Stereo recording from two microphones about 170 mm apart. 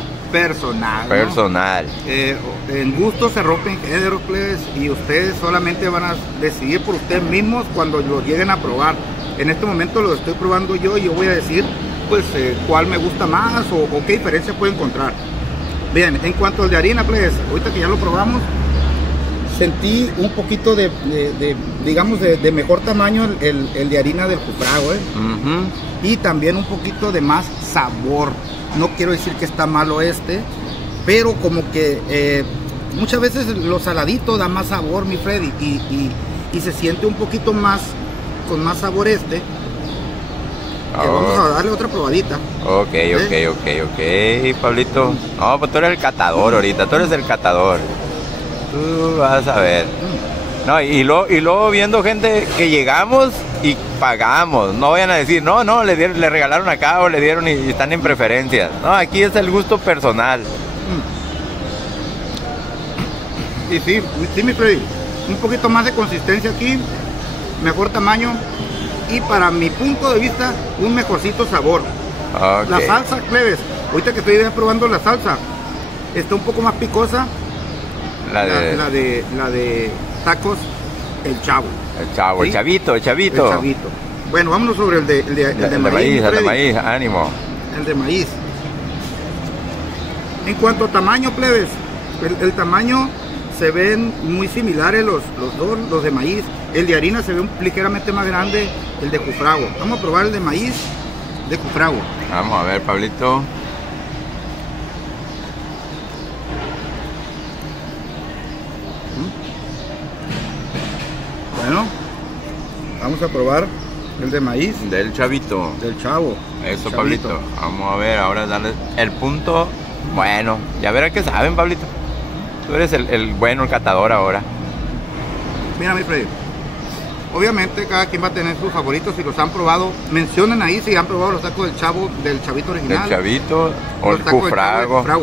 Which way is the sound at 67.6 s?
5° right (ahead or behind).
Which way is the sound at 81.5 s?
5° right (ahead or behind).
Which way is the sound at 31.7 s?
5° left (ahead or behind).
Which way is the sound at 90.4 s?
10° right (ahead or behind).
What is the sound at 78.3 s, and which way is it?
Speech, centre (ahead or behind).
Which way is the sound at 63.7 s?
5° right (ahead or behind).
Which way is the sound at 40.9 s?
Centre (ahead or behind).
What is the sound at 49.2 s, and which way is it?
Speech, centre (ahead or behind).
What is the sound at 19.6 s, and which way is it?
Speech, 20° right (ahead or behind).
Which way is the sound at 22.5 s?
20° right (ahead or behind).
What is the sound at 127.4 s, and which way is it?
Speech, 10° right (ahead or behind).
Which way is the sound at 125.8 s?
5° right (ahead or behind).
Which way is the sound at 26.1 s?
25° right (ahead or behind).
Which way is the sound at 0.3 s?
5° right (ahead or behind).